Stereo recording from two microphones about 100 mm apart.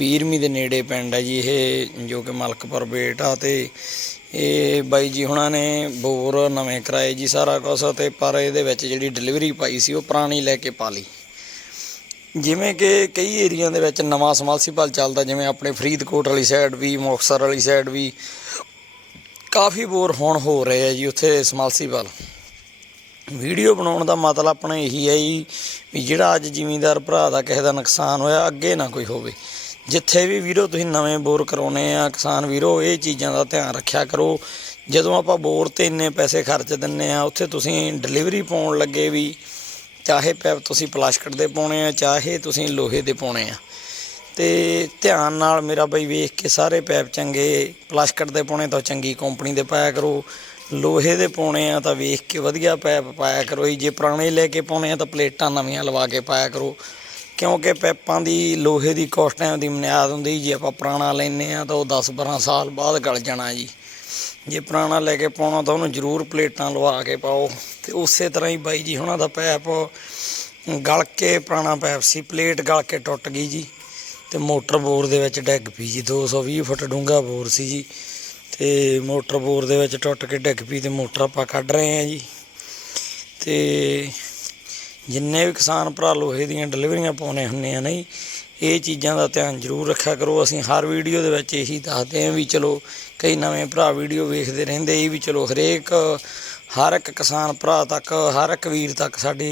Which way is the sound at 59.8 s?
5° right (ahead or behind).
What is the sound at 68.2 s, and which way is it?
Speech, 10° left (ahead or behind).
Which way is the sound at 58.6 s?
5° right (ahead or behind).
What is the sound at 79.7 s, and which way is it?
Speech, 5° left (ahead or behind).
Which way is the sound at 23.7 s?
15° right (ahead or behind).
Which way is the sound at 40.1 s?
Centre (ahead or behind).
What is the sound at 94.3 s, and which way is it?
Speech, 30° right (ahead or behind).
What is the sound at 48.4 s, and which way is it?
Speech, 15° right (ahead or behind).